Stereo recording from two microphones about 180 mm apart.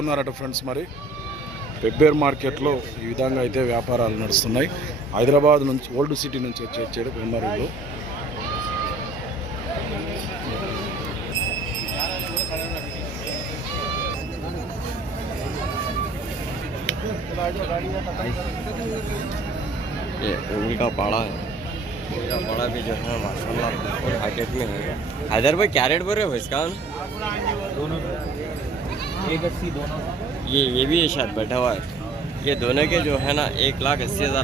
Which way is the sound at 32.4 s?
20° left (ahead or behind).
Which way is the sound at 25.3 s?
30° left (ahead or behind).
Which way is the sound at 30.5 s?
40° left (ahead or behind).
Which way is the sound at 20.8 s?
45° left (ahead or behind).